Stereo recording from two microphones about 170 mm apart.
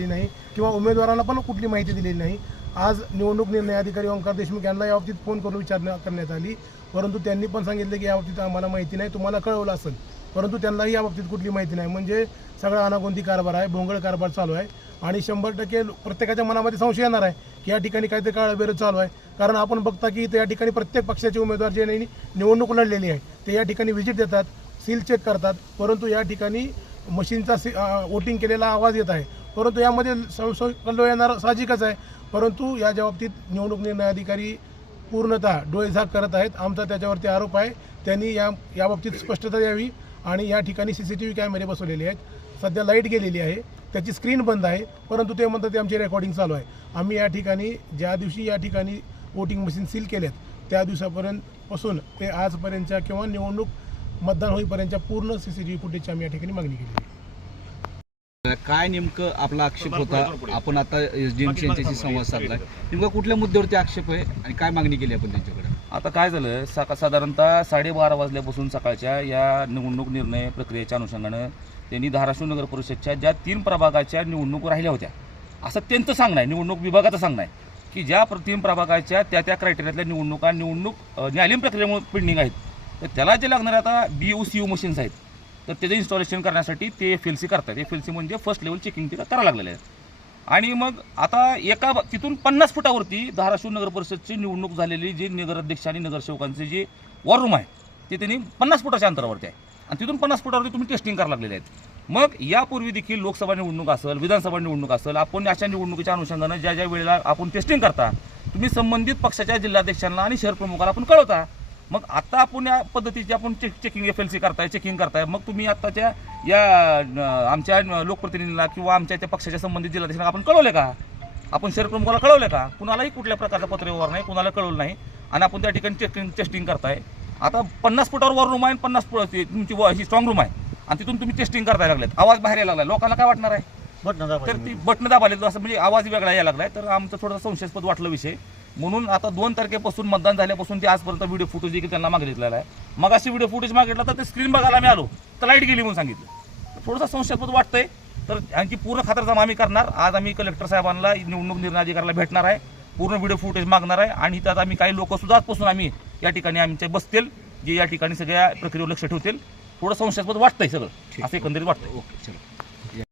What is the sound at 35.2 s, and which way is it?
Speech, 20° right (ahead or behind).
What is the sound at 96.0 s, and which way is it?
Speech, 25° right (ahead or behind).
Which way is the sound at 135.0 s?
15° right (ahead or behind).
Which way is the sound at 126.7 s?
10° right (ahead or behind).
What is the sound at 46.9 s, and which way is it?
A man's voice, 20° right (ahead or behind).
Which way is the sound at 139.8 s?
20° right (ahead or behind).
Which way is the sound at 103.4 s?
10° right (ahead or behind).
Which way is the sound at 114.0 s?
10° right (ahead or behind).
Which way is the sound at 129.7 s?
10° right (ahead or behind).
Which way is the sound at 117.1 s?
20° right (ahead or behind).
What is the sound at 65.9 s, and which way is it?
A man's voice, 30° right (ahead or behind).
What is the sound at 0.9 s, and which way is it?
Speech, 20° right (ahead or behind).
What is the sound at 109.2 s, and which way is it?
Speech, 20° right (ahead or behind).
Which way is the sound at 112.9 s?
20° right (ahead or behind).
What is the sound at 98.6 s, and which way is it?
Speech, 25° right (ahead or behind).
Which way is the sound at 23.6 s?
20° right (ahead or behind).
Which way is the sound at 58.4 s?
90° right.